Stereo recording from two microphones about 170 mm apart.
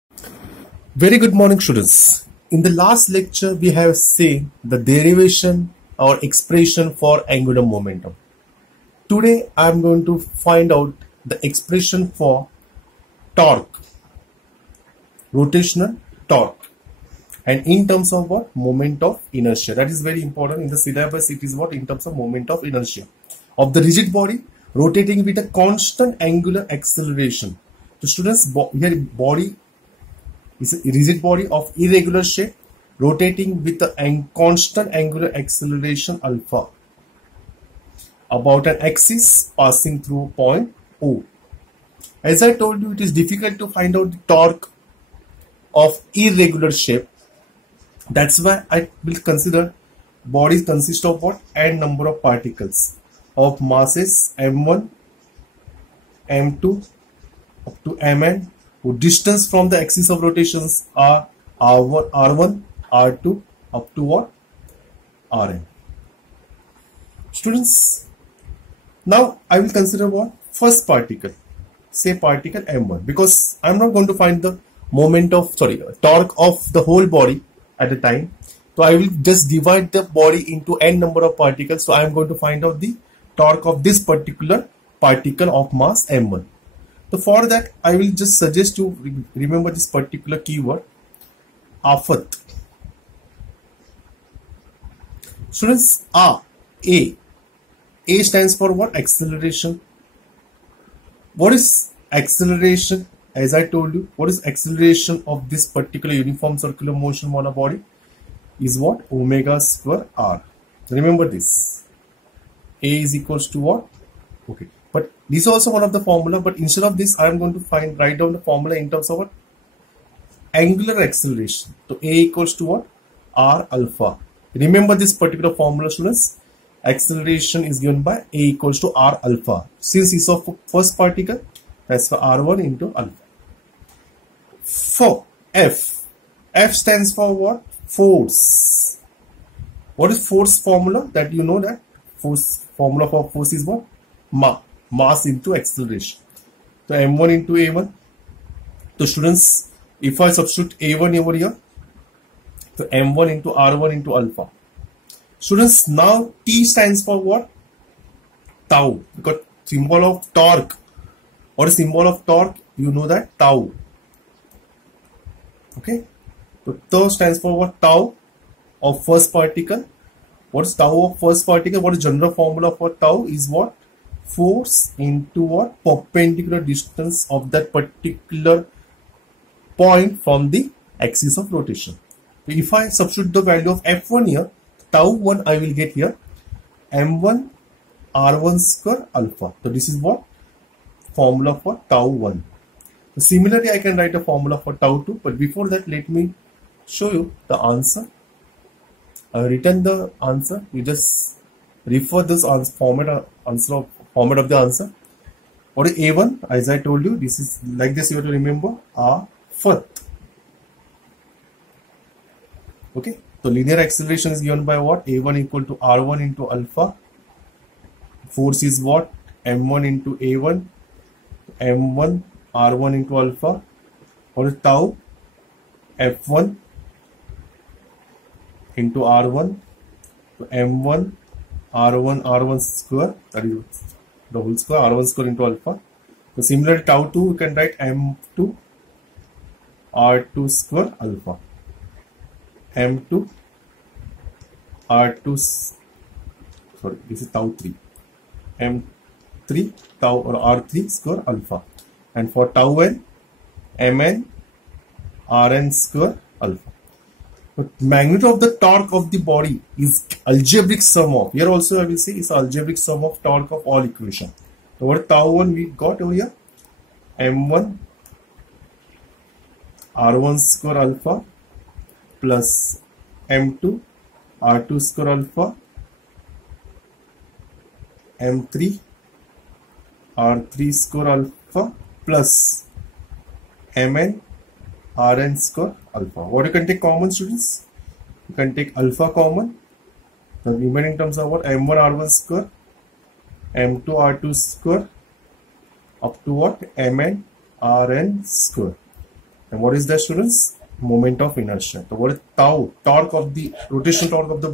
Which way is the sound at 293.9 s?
90° left.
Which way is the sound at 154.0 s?
55° left (ahead or behind).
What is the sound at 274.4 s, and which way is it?
Speech, 50° left (ahead or behind).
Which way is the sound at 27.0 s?
55° left (ahead or behind).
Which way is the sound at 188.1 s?
40° left (ahead or behind).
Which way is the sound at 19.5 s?
35° left (ahead or behind).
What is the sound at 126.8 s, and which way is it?
Speech, 55° left (ahead or behind).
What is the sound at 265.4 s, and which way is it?
Speech, 45° left (ahead or behind).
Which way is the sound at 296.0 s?
75° left (ahead or behind).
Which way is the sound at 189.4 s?
65° left (ahead or behind).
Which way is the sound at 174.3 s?
40° left (ahead or behind).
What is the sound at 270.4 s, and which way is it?
Speech, 45° left (ahead or behind).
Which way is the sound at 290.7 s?
55° left (ahead or behind).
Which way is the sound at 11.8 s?
30° left (ahead or behind).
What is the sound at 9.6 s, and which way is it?
Speech, 30° left (ahead or behind).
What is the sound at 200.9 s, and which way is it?
Speech, 55° left (ahead or behind).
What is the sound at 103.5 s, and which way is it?
Speech, 40° left (ahead or behind).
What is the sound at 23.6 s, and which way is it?
Speech, 35° left (ahead or behind).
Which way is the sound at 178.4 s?
40° left (ahead or behind).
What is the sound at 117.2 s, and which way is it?
Speech, 50° left (ahead or behind).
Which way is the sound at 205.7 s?
40° left (ahead or behind).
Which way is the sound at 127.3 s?
35° left (ahead or behind).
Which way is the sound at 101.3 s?
35° left (ahead or behind).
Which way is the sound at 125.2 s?
40° left (ahead or behind).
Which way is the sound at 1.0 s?
45° left (ahead or behind).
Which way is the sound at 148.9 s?
40° left (ahead or behind).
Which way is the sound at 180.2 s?
30° left (ahead or behind).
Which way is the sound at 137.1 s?
65° left (ahead or behind).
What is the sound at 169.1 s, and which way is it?
Speech, 40° left (ahead or behind).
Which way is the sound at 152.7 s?
40° left (ahead or behind).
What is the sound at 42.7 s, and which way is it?
Speech, 50° left (ahead or behind).